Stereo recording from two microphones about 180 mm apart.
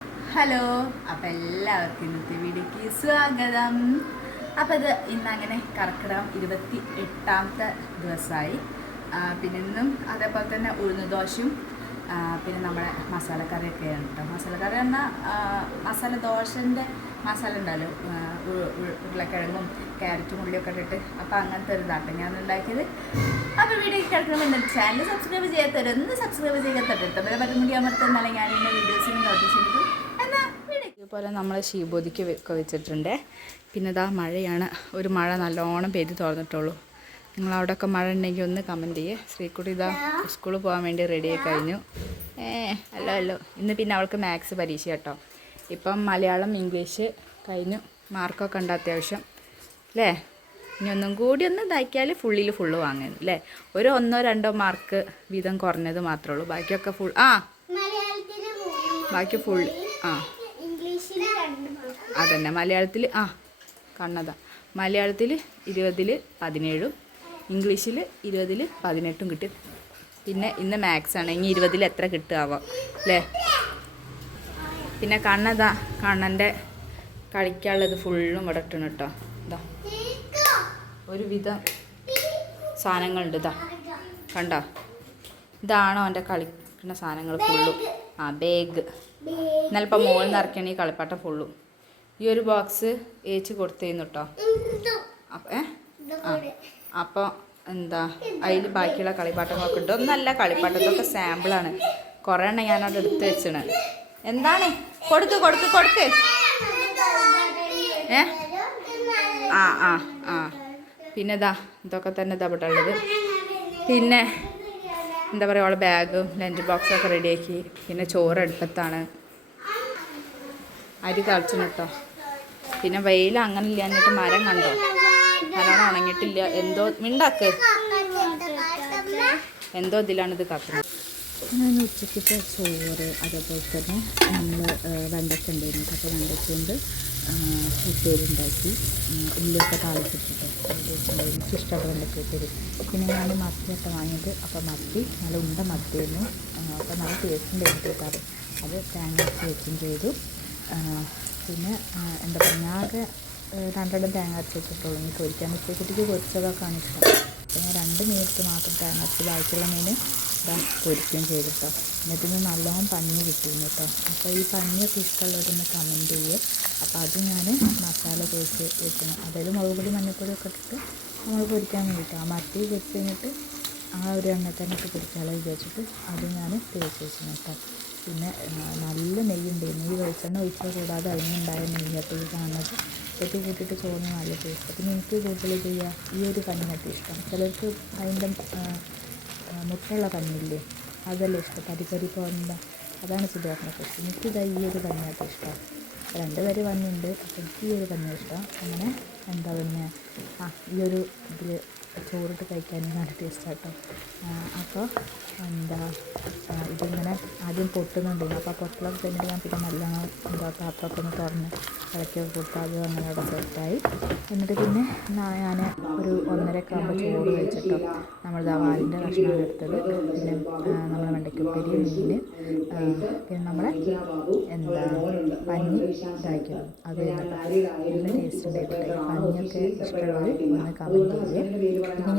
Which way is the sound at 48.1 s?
Centre (ahead or behind).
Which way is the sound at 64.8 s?
5° left (ahead or behind).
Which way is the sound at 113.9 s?
10° right (ahead or behind).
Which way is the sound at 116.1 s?
5° right (ahead or behind).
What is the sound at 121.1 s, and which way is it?
Speech, 10° left (ahead or behind).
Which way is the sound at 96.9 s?
Centre (ahead or behind).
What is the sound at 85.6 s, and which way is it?
A woman's voice, centre (ahead or behind).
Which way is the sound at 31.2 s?
5° right (ahead or behind).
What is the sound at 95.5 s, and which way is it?
A child's voice, 5° left (ahead or behind).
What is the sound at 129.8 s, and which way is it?
A child's voice, 5° left (ahead or behind).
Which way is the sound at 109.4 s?
10° right (ahead or behind).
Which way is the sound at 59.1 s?
5° left (ahead or behind).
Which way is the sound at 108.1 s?
5° right (ahead or behind).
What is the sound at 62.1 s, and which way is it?
Speech, 5° left (ahead or behind).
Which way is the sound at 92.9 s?
Centre (ahead or behind).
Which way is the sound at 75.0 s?
5° right (ahead or behind).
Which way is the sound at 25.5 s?
15° left (ahead or behind).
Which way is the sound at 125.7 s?
Centre (ahead or behind).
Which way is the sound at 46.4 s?
25° right (ahead or behind).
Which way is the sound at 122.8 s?
Centre (ahead or behind).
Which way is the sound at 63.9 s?
20° left (ahead or behind).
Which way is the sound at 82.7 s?
Centre (ahead or behind).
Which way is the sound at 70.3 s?
5° left (ahead or behind).